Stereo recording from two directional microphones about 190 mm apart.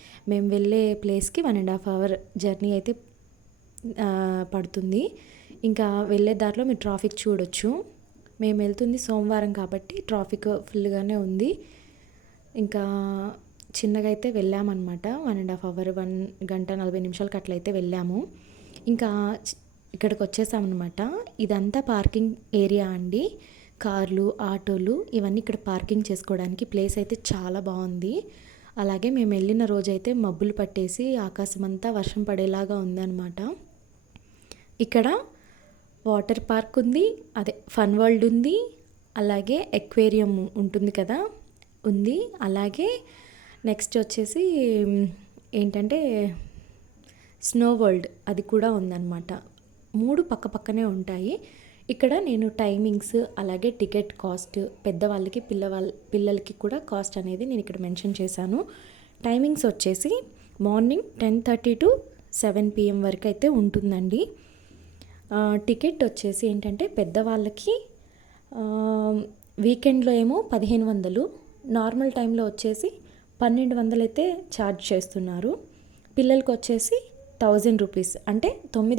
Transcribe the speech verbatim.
మేము వెళ్ళే ప్లేస్కి one and half hour journey అయితే పడుతుంది. ఇంకా వెళ్ళే దారిలో మీరు ట్రాఫిక్ చూడొచ్చు. మేము వెళ్తుంది సోమవారం కాబట్టి ట్రాఫిక్ ఫుల్గానే ఉంది. ఇంకా చిన్నగా అయితే వెళ్ళామన్నమాట. One and half hour one గంట నలభై నిమిషాలకి అట్లయితే వెళ్ళాము. ఇంకా ఇక్కడికి వచ్చేసామన్నమాట. ఇదంతా పార్కింగ్ ఏరియా అండి. కార్లు, ఆటోలు ఇవన్నీ ఇక్కడ పార్కింగ్ చేసుకోవడానికి ప్లేస్ అయితే చాలా బాగుంది. అలాగే మేము వెళ్ళిన రోజైతే మబ్బులు పట్టేసి ఆకాశం అంతా వర్షం పడేలాగా ఉందన్నమాట. ఇక్కడ వాటర్ పార్క్ ఉంది, అదే ఫన్ వరల్డ్ ఉంది, అలాగే ఎక్వేరియం ఉంటుంది కదా ఉంది. అలాగే నెక్స్ట్ వచ్చేసి ఏంటంటే స్నో వరల్డ్ అది కూడా ఉందన్నమాట. మూడు పక్క పక్కనే ఉంటాయి. ఇక్కడ నేను టైమింగ్స్ అలాగే టికెట్ కాస్ట్ పెద్దవాళ్ళకి పిల్లవాళ్ళ పిల్లలకి కూడా కాస్ట్ అనేది నేను ఇక్కడ మెన్షన్ చేశాను. టైమింగ్స్ వచ్చేసి morning ten thirty to seven PM వరకు అయితే ఉంటుందండి. టికెట్ వచ్చేసి ఏంటంటే పెద్దవాళ్ళకి వీకెండ్లో ఏమో పదిహేను వందలు, నార్మల్ టైంలో వచ్చేసి పన్నెండు వందలు అయితే ఛార్జ్ చేస్తున్నారు. పిల్లలకి వచ్చేసి థౌజండ్ రూపీస్ అంటే తొమ్మిది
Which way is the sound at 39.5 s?
50° right (ahead or behind).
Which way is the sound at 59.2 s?
40° right (ahead or behind).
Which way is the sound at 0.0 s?
45° right (ahead or behind).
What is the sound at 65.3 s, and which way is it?
A woman's voice, 45° right (ahead or behind).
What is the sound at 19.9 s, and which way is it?
A woman's voice, 45° right (ahead or behind).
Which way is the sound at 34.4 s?
50° right (ahead or behind).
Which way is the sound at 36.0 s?
50° right (ahead or behind).